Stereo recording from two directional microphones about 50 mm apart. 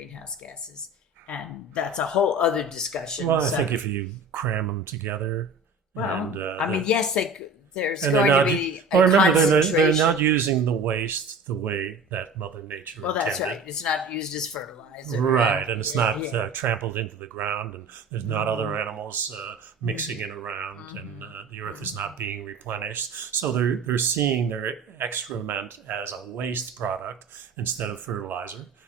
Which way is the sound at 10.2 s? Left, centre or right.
Right.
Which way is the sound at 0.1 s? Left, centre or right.
Centre.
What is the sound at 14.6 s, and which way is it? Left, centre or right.
Speech, centre.